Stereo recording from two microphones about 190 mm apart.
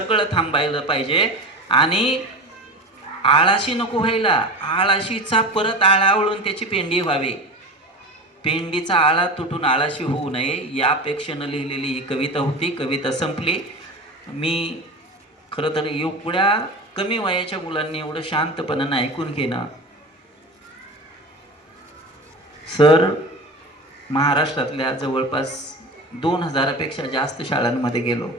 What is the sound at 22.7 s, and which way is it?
Speech, 25° left (ahead or behind).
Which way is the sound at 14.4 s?
25° left (ahead or behind).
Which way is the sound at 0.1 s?
25° left (ahead or behind).